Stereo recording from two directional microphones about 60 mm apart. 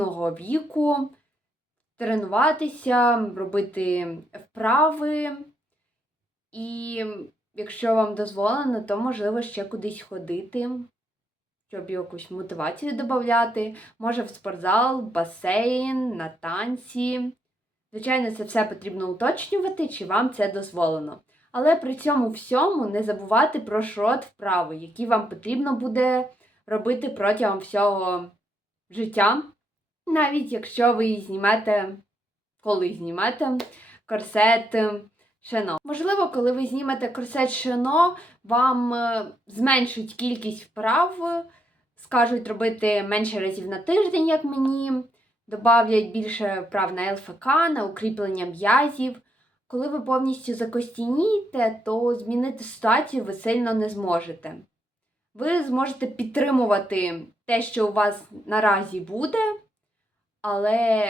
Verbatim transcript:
віку, тренуватися, робити вправи. І якщо вам дозволено, то, можливо, ще кудись ходити, щоб якусь мотивацію додати. Може в спортзал, в басейн, на танці. Звичайно, це все потрібно уточнювати, чи вам це дозволено. Але при цьому всьому не забувати про шрот-вправи, які вам потрібно буде робити протягом всього життя. Навіть якщо ви знімете, коли знімете корсет Шено. Можливо, коли ви знімете корсет Шено, вам зменшуть кількість вправ, скажуть робити менше разів на тиждень, як мені, добавлять більше вправ на ЛФК, на укріплення м'язів. Коли ви повністю закостянієте, то змінити ситуацію ви сильно не зможете. Ви зможете підтримувати те, що у вас наразі буде, але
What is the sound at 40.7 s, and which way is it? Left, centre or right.
Speech, left.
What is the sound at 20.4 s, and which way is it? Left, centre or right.
Speech, left.